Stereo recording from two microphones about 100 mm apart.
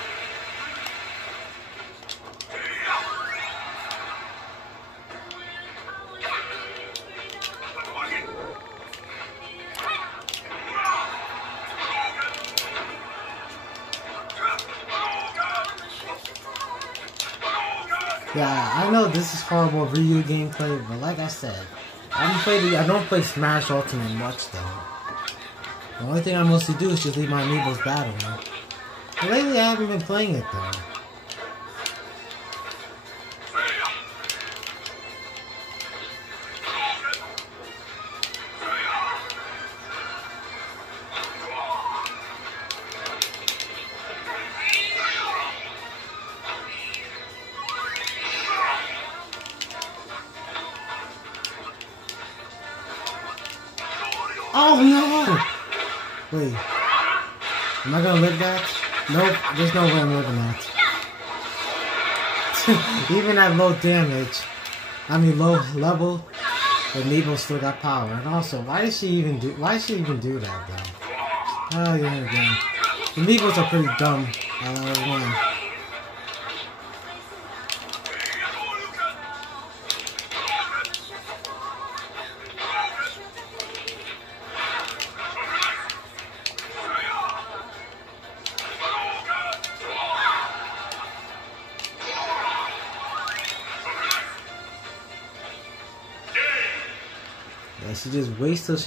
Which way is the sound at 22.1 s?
5° left (ahead or behind).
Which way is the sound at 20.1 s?
40° left (ahead or behind).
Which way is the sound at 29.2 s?
40° left (ahead or behind).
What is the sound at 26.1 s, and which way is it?
Speech, 45° left (ahead or behind).